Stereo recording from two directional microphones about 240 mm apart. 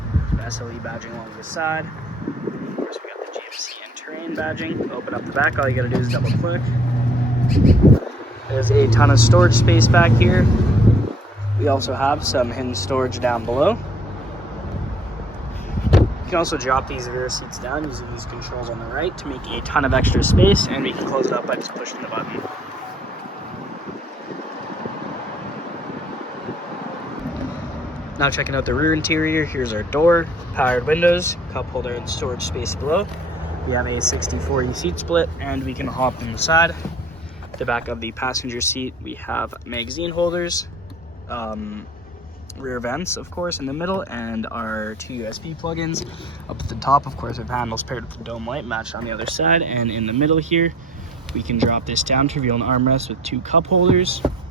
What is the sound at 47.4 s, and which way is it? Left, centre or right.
Speech, centre.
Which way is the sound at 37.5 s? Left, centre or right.
Centre.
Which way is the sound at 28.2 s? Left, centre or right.
Centre.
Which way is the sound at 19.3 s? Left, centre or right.
Centre.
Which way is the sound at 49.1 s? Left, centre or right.
Right.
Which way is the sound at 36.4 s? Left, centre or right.
Centre.